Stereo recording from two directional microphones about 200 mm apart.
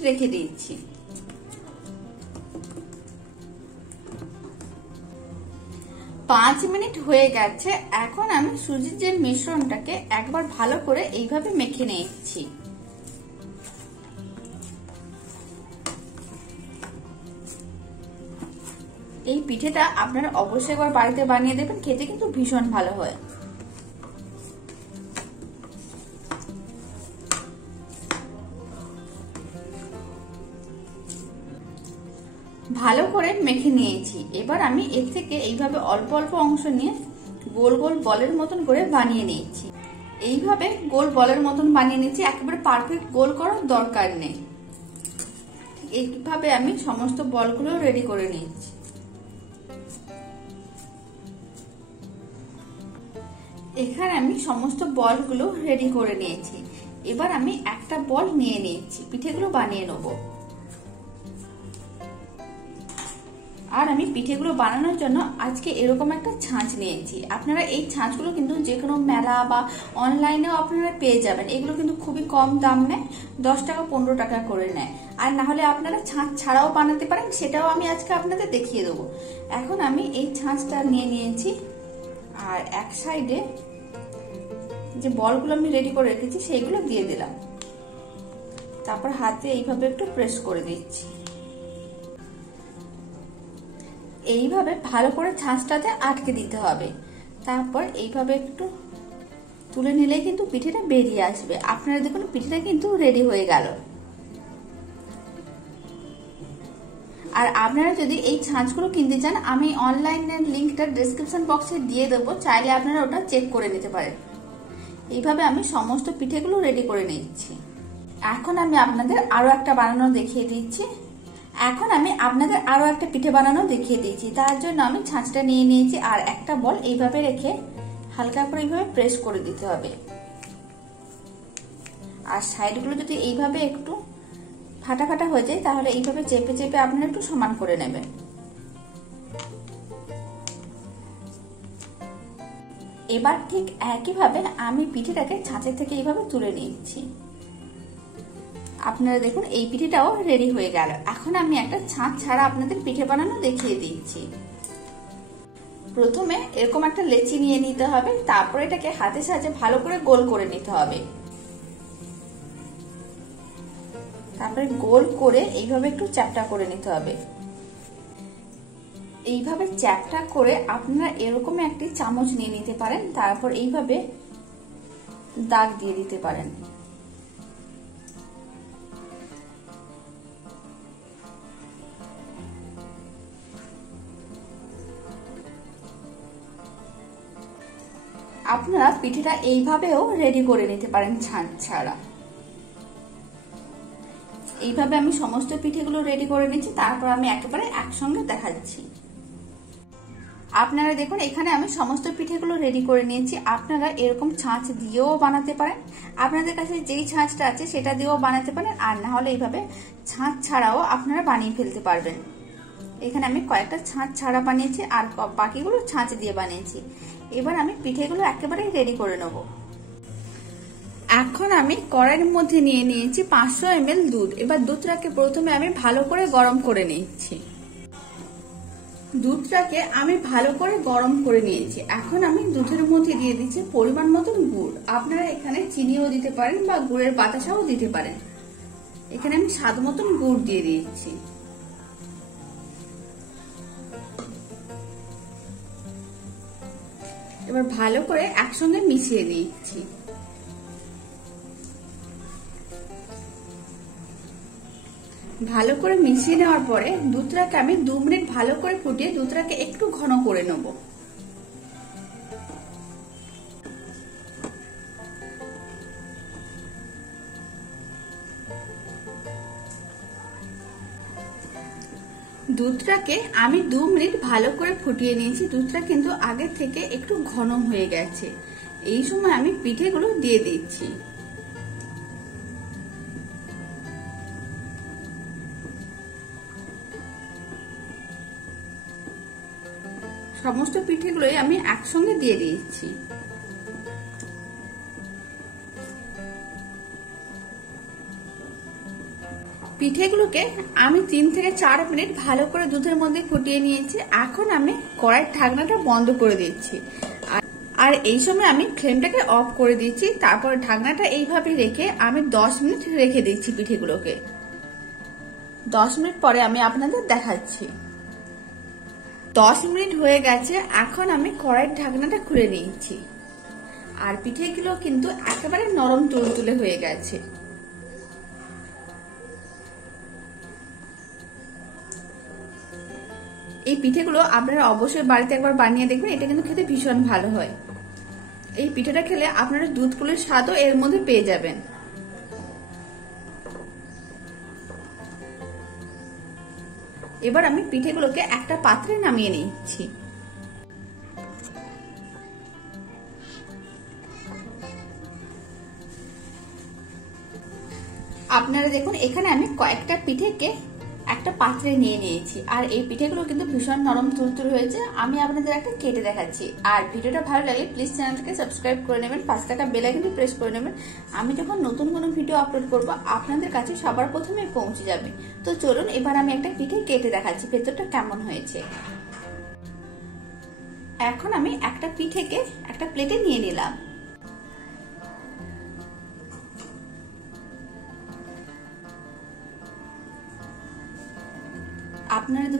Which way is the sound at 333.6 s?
50° right (ahead or behind).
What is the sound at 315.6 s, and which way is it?
A woman's voice, 25° right (ahead or behind).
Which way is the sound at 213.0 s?
10° right (ahead or behind).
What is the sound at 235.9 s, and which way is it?
A woman's voice, 50° right (ahead or behind).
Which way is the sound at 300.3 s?
45° right (ahead or behind).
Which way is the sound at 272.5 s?
50° right (ahead or behind).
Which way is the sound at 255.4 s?
50° right (ahead or behind).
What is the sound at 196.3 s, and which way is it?
A woman's voice, 30° right (ahead or behind).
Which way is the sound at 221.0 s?
45° right (ahead or behind).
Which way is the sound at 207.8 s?
10° right (ahead or behind).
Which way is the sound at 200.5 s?
10° right (ahead or behind).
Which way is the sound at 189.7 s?
25° right (ahead or behind).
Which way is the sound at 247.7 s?
50° right (ahead or behind).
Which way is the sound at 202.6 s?
15° right (ahead or behind).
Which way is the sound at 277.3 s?
50° right (ahead or behind).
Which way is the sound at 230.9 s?
45° right (ahead or behind).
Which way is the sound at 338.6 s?
50° right (ahead or behind).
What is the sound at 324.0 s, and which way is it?
A woman's voice, 50° right (ahead or behind).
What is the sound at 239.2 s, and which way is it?
A woman's voice, 55° right (ahead or behind).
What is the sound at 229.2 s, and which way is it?
A woman's voice, 50° right (ahead or behind).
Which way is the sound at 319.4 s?
40° right (ahead or behind).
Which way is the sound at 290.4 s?
55° right (ahead or behind).